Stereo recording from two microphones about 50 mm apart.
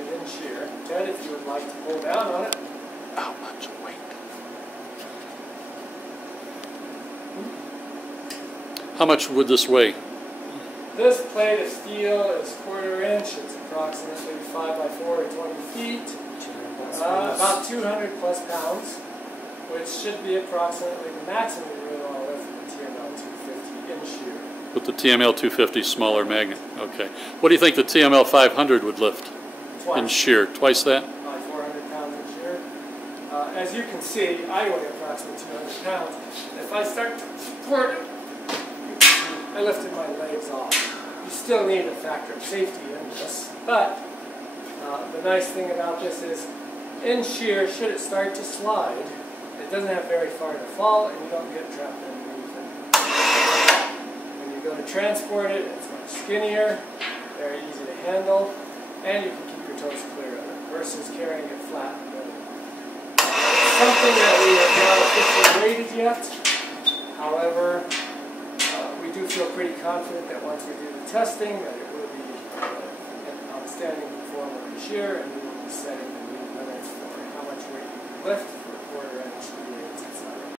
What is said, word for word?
And share. Ted, if you would like to pull down on it. How much weight? How much would this weigh? This plate of steel is quarter inch. It's approximately five by four or twenty feet. Uh, about two hundred plus pounds, which should be approximately the maximum you really want to lift from the T M L two fifty in shear. With the T M L two fifty smaller magnet. Okay. What do you think the T M L five hundred would lift? Twice. In shear? Twice that? About four hundred pounds in shear. Uh, as you can see, I weigh approximately two hundred pounds. If I start to support it, I lifted my legs off. You still need a factor of safety in this, but uh, the nice thing about this is in shear, should it start to slide, it doesn't have very far to fall and you don't get trapped underneath it. When you go to transport it, it's much skinnier, very easy to handle, and you can keep your toes clear of it versus carrying it flat in the middle. Something that we have not officially rated yet, however, uh, we do feel pretty confident that once we do the testing that it will be uh, an outstanding performer in shear, and we will be setting the new limits for how much weight you can lift for a quarter inch.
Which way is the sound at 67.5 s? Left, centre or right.
Centre.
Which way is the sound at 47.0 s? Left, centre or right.
Centre.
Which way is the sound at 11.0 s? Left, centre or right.
Centre.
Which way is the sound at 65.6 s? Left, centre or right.
Centre.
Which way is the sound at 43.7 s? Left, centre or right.
Centre.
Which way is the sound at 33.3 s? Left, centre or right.
Centre.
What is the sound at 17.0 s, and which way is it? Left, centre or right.
Speech, centre.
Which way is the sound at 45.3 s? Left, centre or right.
Left.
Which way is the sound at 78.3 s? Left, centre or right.
Left.